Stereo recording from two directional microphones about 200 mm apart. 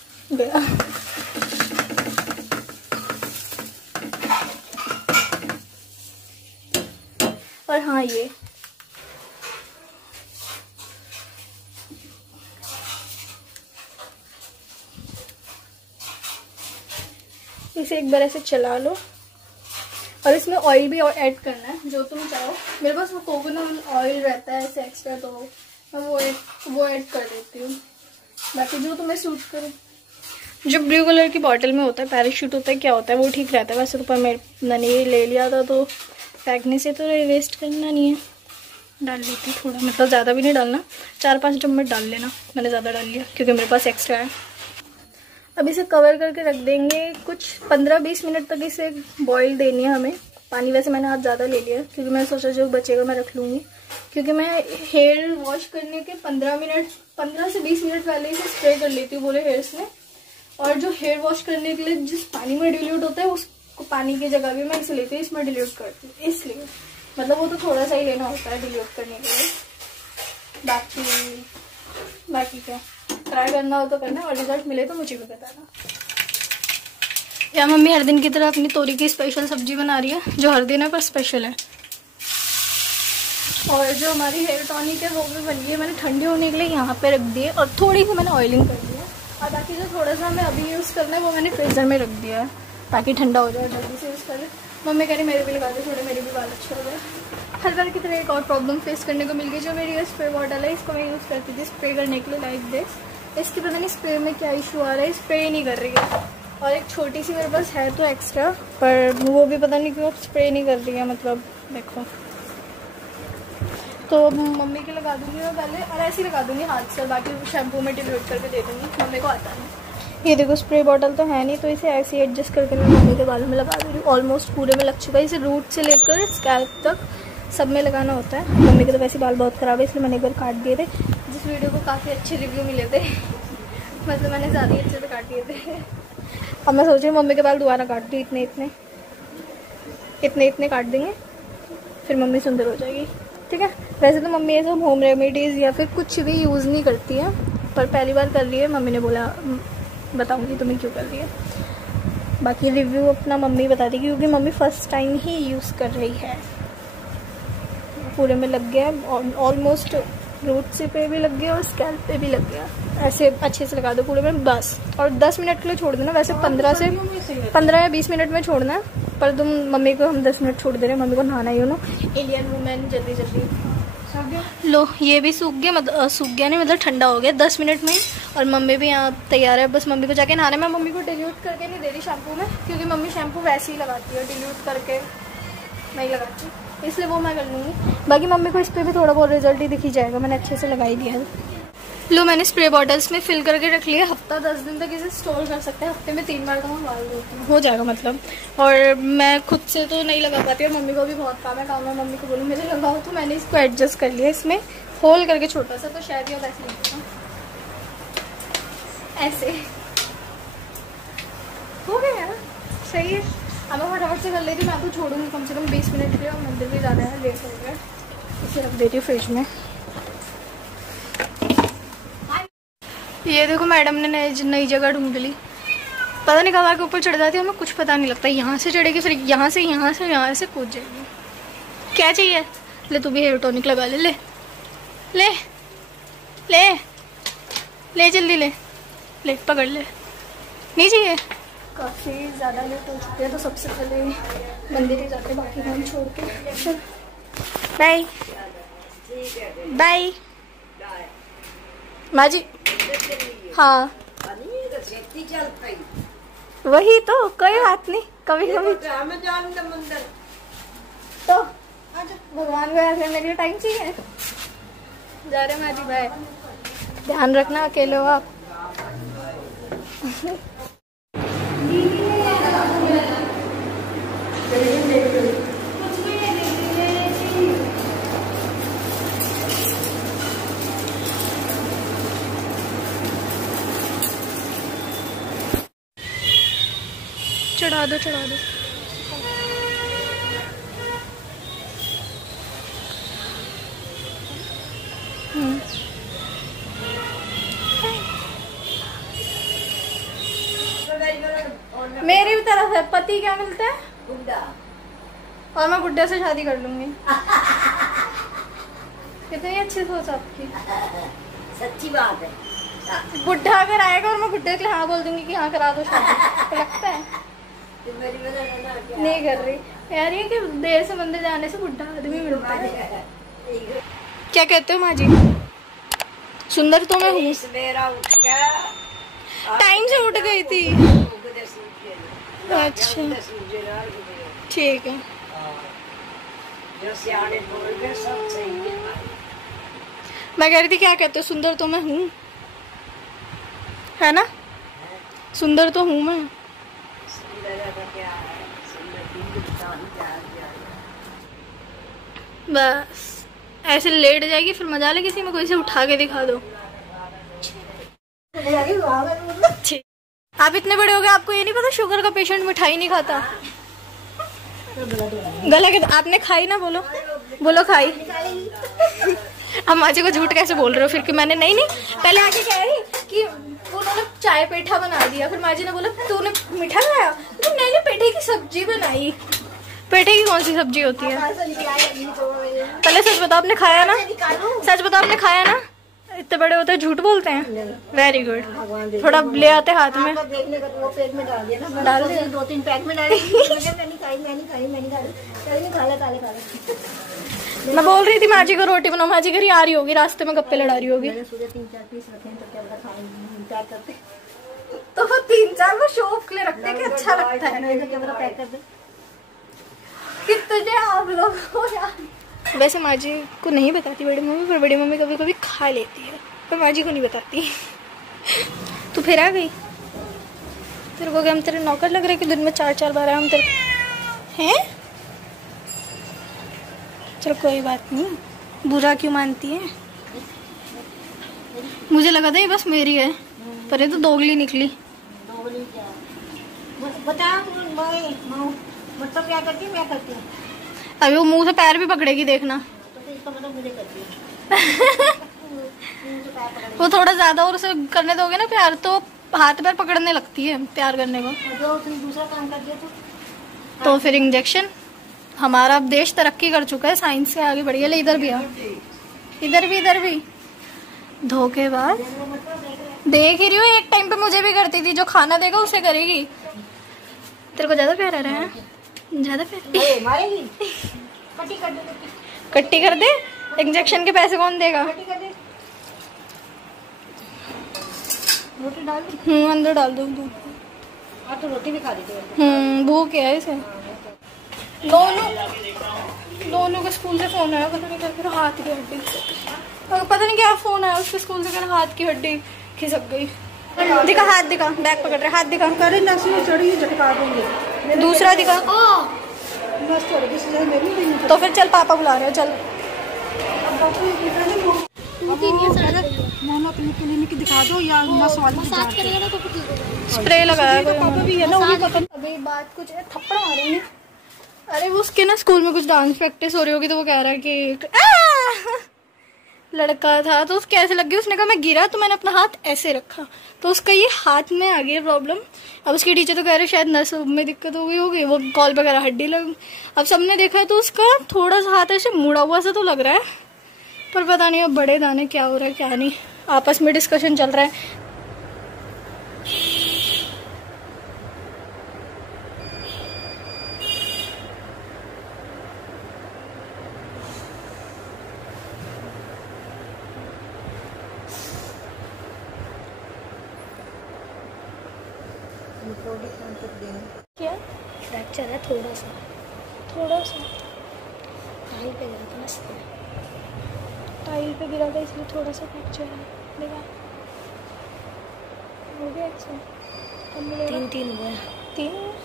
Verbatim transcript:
Udah. और हाँ ये इसे एक बार ऐसे चला लो और इसमें ऑयल भी ऐड करना है जो तुम चाहो। मेरे पास वो कोकोनट ऑयल रहता है ऐसे एक्स्ट्रा, तो मैं वो ऐड वो ऐड कर देती हूँ। बाकी जो तुम्हें सूट करे। जो ब्लू कलर की बॉटल में होता है पैराशूट होता है, क्या होता है वो ठीक रहता है। वैसे तो पर मैंने ये ले लिया था तो फेंकने से तो वेस्ट करना नहीं है, डाल लेती थोड़ा, मतलब ज़्यादा भी नहीं डालना, चार पांच चम्मच डाल लेना। मैंने ज़्यादा डाल लिया क्योंकि मेरे पास एक्स्ट्रा है। अब इसे कवर करके रख देंगे कुछ पंद्रह बीस मिनट तक। इसे बॉईल देनी है हमें। पानी वैसे मैंने आज ज़्यादा ले लिया क्योंकि मैं सोचा जो बचेगा मैं रख लूँगी, क्योंकि मैं हेयर वॉश करने के पंद्रह मिनट पंद्रह से बीस मिनट पहले इसे स्प्रे कर लेती हूँ पूरे हेयर्स में। और जो हेयर वॉश करने के लिए जिस पानी में डिल्यूट होता है उसको पानी की जगह भी मैं इसे लेती हूँ, इसमें डिल्यूट करती हूँ। इसलिए मतलब वो तो थोड़ा सा ही लेना होता है डिल्यूट करने के लिए। बाकी बाकी क्या ट्राई करना हो तो करना, और रिजल्ट मिले तो मुझे भी बताना। या मम्मी हर दिन की तरह अपनी तोरी की स्पेशल सब्जी बना रही है, जो हर दिन है पर स्पेशल है। और जो हमारी हेयर टॉनिक है वो भी बन गई है। मैंने ठंडी होने के लिए यहाँ पे रख दी है और थोड़ी सी मैंने ऑयलिंग कर दी है। और बाकी जो थोड़ा सा हमें अभी यूज़ करना है वो मैंने फ्रीजर में रख दिया है ताकि ठंडा हो जाए, जल्दी से यूज़ करें। मम्मी कह रही मेरे भी लगा दे थोड़े, मेरे भी बाल अच्छे हो जाए। हर बार की तरह एक और प्रॉब्लम फेस करने को मिल गई। जो मेरी स्प्रे बॉटल है इसको मैं यूज़ करती थी स्प्रे करने के लिए लाइक दिस। इसकी पता नहीं स्प्रे में क्या इशू आ रहा है, स्प्रे ही नहीं कर रही है। और एक छोटी सी मेरे पास है तो एक्स्ट्रा, पर वो भी पता नहीं क्यों स्प्रे नहीं कर रही है, मतलब देखो। तो मम्मी के लगा दूंगी मैं पहले, और ऐसे ही लगा दूंगी हाथ से, बाकी शैम्पू में डिल्यूट करके दे दूँगी। मम्मी को आता नहीं। ये देखो स्प्रे बॉटल तो है नहीं, तो इसे ऐसे ही एडजस्ट करके मैं मम्मी के बालों में लगा दे रही हूँ। ऑलमोस्ट पूरे में लग चुका है। इसे रूट से लेकर स्कैल्प तक सब में लगाना होता है। मम्मी के तो वैसे बाल बहुत ख़राब है इसलिए मैंने एक बार काट दिए थे, जिस वीडियो को काफ़ी अच्छे रिव्यू मिले थे। मतलब मैंने ज़्यादा ही अच्छे से काट दिए थे। अब मैं सोच रही हूँ मम्मी के बाल दोबारा काट दूँ, इतने इतने इतने इतने काट देंगे, फिर मम्मी सुंदर हो जाएगी। ठीक है। वैसे तो मम्मी ये सब होम रेमेडीज़ या फिर कुछ भी यूज़ नहीं करती है, पर पहली बार कर रही है। मम्मी ने बोला बताऊँगी तुम्हें क्यों कर रही है। बाकी रिव्यू अपना मम्मी बता देगी क्योंकि मम्मी फ़र्स्ट टाइम ही यूज़ कर रही है। पूरे में लग गया, ऑलमोस्ट रूट से पे भी लग गया और स्कैल्प पे भी लग गया। ऐसे अच्छे से लगा दो पूरे में बस, और दस मिनट के लिए छोड़ देना। वैसे पंद्रह से पंद्रह या बीस मिनट में छोड़ना है, पर तुम मम्मी को हम दस मिनट छोड़ दे रहे हैं, मम्मी को नहाना ही हो ना, एलियन वुमेन जल्दी जल्दी। लो ये भी सूख गया, मतलब सूख गया नहीं मतलब ठंडा हो गया दस मिनट में ही। और मम्मी भी यहाँ तैयार है, बस मम्मी को जाके नहाना है। मैं मम्मी को डिल्यूट करके नहीं दे रही शैम्पू में, क्योंकि मम्मी शैम्पू वैसे ही लगाती है, डिल्यूट करके नहीं लगाती, इसलिए वो मैं कर लूँगी। बाकी मम्मी को इस पर भी थोड़ा बहुत रिजल्ट ही दिख ही जाएगा, मैंने अच्छे से लगाई दिया है। लो मैंने स्प्रे बॉटल्स में फिल करके रख लिया, हफ्ता दस दिन तक इसे स्टोर कर सकते हैं, हफ्ते में तीन बार तो हम डाल देते हैं, हो जाएगा मतलब। और मैं खुद से तो नहीं लगा पाती और मम्मी को भी बहुत काम है, काम है मम्मी को बोलूँ मेरे लगाओ, तो मैंने इसको एडजस्ट कर लिया इसमें होल करके छोटा सा, तो शायद ये वैसे लगेगा ऐसे हो गया यार, सही है। अब मैं फटाफट से कर लेती हूँ, मैं तो छोड़ूंगी कम से कम बीस मिनट के लिए, और मंदिर भी ज़्यादा है, लेट हो गया, इसे रख देती हूँ फ्रिज में। ये देखो मैडम ने नई नई जगह ढूंढ ली, पता नहीं कहाँ के ऊपर चढ़ जाती है, हमें कुछ पता नहीं लगता। यहाँ से चढ़ेगी, फिर यहाँ से यहाँ से यहाँ से कूद जाएगी। क्या चाहिए? ले तू भी हेयर टॉनिक लगा ले, ले ले ले ले जल्दी ले ले पकड़ ले, नहीं चाहिए। काफ़ी ज़्यादा लेट हो चुके हैं, तो सबसे पहले मंदिर ही जाते, बाकी काम छोड़ के। बाय बाय माँ जी। हाँ वही तो, कोई बात नहीं, कभी कभी तो भगवान को याद करने के लिए टाइम चाहिए। जा रहे माँ जी, बाय, ध्यान रखना, अकेले हो आप। चढ़ा दो चढ़ा दो। हम्म मेरी भी तरफ है। पति क्या मिलता है? गुड्डा। और मैं बुड्ढे से शादी कर लूंगी। कितनी अच्छी सोच आपकी। सच्ची बात है। बुड्ढा अगर आएगा और मैं बुड्ढे के लिए हाँ बोल दूंगी कि हाँ करा दो शादी, तो लगता है नहीं कर रही यार। ये कि देर से मंदिर जाने से बुड्ढा आदमी मिलता है। क्या कहते हो माँ जी? सुंदर तो मैं हूँ। टाइम से उठ गई थी। अच्छा ठीक है। मैं कह रही थी क्या कहते हो, सुंदर तो मैं हूँ, है ना? सुंदर तो हूँ मैं। बस ऐसे लेट जाएगी फिर मजा ले किसी में कोई से उठा के दिखा दो। आप इतने बड़े हो गए, आपको ये नहीं पता शुगर का पेशेंट मिठाई नहीं खाता? गला के आपने खाई ना? बोलो बोलो खाई। अब माजी को झूठ कैसे बोल रहे हो फिर कि मैंने नहीं नहीं पहले आके कह रही कि उन्होंने चाय पेठा बना दिया, फिर माजी ने बोला तूने मीठा खाया? तो नहीं नहीं पेठे की सब्जी बनाई। पेठे की कौन सी सब्जी होती है? पहले सच बताओ, आपने खाया ना? सच बताओ, आपने खाया ना? इतने बड़े होते हैं झूठ बोलते हैं। Very good. थोड़ा ले आते हाथ में। डाल दिया दो तीन पैक में डाल। मैं बोल रही थी माजी को रोटी बनाओ, माजी घर आ रही होगी, रास्ते में गप्पे लड़ा रही होगी। तो वो तीन चार वो शौक के लिए रखते हैं कि अच्छा लगता है। कितने आप लोग हो यार। वैसे माजी को नहीं बताती बड़ी मम्मी, पर बड़ी मम्मी कभी कभी खा लेती है, पर माजी को नहीं बताती। तू फिर आ गई? तेरे को क्या हम तेरे नौकर लग रहे कि दिन में चार चार बार हम तेरे हैं? चलो कोई बात नहीं, बुरा क्यों मानती है? मुझे लगा था ये बस मेरी है, पर ये तो दोगली निकली। दोगली क्या? बता मतलब क्या करती है? मैं करती हूँ। अभी वो मुंह से पैर भी पकड़ेगी, देखना। तो इसका मतलब मुझे करती है। वो थोड़ा ज्यादा और उसे करने दोगे ना प्यार, तो हाथ पैर पकड़ने लगती है प्यार करने को। जो दूसरा काम कर दिया तो तो फिर इंजेक्शन। हमारा अब देश तरक्की कर चुका है, साइंस से आगे बढ़ गया। इधर भी आ, इधर भी इधर भी धोखेबाज। देख ही रही हो, एक टाइम पे मुझे भी करती थी, जो खाना देगा उसे करेगी। तेरे को ज्यादा प्यार आ रहा है? ज्यादा प्यार। कट्टी कर दे। इंजेक्शन के पैसे कौन देगा? रोटी डाल दो। हम्म अंदर डाल दो। तो रोटी भी खा देती। हम्म भूख है इसे। दोनों दोनों के स्कूल से फोन आया, पता नहीं क्या, फिर हाथ की हड्डी, पता नहीं क्या फोन आया उसके स्कूल से, हाथ की हड्डी खिसक गई। दिखा हाथ दिखा, बैग पकड़ रहे, हाथ दिखा। करे नस में चढ़ी झटका देंगे। दूसरा दिखा। तो फिर चल, पापा बुला रहे हो, चल। दिखा दो या स्प्रे लगाया पापा भी है ना। अभी बात कुछ है, थप्पड़ मारेंगे। अरे वो उसके ना स्कूल में कुछ डांस प्रैक्टिस हो रही होगी, तो वो कह रहा है कि लड़का था, तो उसके ऐसे लग गई। उसने कहा मैं गिरा, तो मैंने अपना हाथ ऐसे रखा, तो उसका ये हाथ में आ गई प्रॉब्लम। अब उसकी टीचर तो कह रहे शायद नस में दिक्कत हो गई होगी, वो कॉल पे कह रहा हड्डी लग। अब सबने देखा तो उसका थोड़ा सा हाथ ऐसे मुड़ा हुआ सा तो लग रहा है, पर पता नहीं अब बड़े दाने क्या हो रहा है क्या नहीं। आपस में डिस्कशन चल रहा है। क्या फ्रैक्चर है? थोड़ा सा थोड़ा सा टाइल पे गिरा था, मस्त टाइल पे गिरा था, इसलिए थोड़ा सा फ्रैक्चर है। देखा हो गया एक सौ तीन तीन हुआ है। तीन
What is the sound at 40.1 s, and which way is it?
Speech, 5° right (ahead or behind).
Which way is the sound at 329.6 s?
35° left (ahead or behind).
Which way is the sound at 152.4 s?
15° left (ahead or behind).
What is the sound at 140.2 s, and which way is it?
A woman's voice, centre (ahead or behind).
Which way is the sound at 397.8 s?
5° left (ahead or behind).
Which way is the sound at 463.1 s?
20° left (ahead or behind).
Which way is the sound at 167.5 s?
10° left (ahead or behind).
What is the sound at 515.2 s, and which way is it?
Speech, 60° left (ahead or behind).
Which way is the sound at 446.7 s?
5° right (ahead or behind).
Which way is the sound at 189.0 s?
10° right (ahead or behind).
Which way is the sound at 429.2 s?
10° left (ahead or behind).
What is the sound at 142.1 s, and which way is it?
Speech, 10° left (ahead or behind).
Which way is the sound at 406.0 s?
5° left (ahead or behind).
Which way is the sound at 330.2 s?
25° left (ahead or behind).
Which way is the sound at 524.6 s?
35° left (ahead or behind).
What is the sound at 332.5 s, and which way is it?
A woman's voice, 35° left (ahead or behind).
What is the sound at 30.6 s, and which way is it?
Speech, 5° right (ahead or behind).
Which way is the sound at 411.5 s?
15° left (ahead or behind).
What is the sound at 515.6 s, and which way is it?
A woman's voice, 35° left (ahead or behind).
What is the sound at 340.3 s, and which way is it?
A woman's voice, 20° left (ahead or behind).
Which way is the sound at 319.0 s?
5° left (ahead or behind).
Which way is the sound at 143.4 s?
10° left (ahead or behind).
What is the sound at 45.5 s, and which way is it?
Speech, 10° right (ahead or behind).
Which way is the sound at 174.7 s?
15° right (ahead or behind).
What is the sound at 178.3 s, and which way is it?
A woman's voice, 20° right (ahead or behind).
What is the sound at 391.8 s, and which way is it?
Speech, 15° left (ahead or behind).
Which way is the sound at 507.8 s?
40° left (ahead or behind).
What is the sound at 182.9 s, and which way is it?
A woman's voice, centre (ahead or behind).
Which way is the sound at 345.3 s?
35° left (ahead or behind).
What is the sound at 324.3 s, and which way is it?
A woman's voice, 30° left (ahead or behind).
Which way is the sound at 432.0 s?
15° right (ahead or behind).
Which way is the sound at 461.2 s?
5° right (ahead or behind).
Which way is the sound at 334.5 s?
45° left (ahead or behind).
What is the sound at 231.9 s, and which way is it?
Speech, 10° left (ahead or behind).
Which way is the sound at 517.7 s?
15° left (ahead or behind).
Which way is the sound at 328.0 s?
Centre (ahead or behind).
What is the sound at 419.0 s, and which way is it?
Speech, centre (ahead or behind).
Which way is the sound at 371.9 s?
30° left (ahead or behind).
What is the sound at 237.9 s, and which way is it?
Speech, 10° left (ahead or behind).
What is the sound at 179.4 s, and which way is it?
A woman's voice, 30° right (ahead or behind).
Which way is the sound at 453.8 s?
Centre (ahead or behind).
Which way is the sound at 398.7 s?
20° left (ahead or behind).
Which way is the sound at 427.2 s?
5° right (ahead or behind).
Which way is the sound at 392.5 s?
Centre (ahead or behind).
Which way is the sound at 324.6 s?
50° left (ahead or behind).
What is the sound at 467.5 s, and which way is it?
Speech, 10° left (ahead or behind).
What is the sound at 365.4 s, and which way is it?
A woman's voice, 30° left (ahead or behind).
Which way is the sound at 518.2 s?
5° left (ahead or behind).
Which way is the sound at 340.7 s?
40° left (ahead or behind).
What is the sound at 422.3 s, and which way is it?
Speech, 10° left (ahead or behind).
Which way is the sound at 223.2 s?
Centre (ahead or behind).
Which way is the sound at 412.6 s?
35° left (ahead or behind).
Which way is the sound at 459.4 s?
5° left (ahead or behind).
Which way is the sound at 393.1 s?
15° left (ahead or behind).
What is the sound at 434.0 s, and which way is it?
Speech, 25° right (ahead or behind).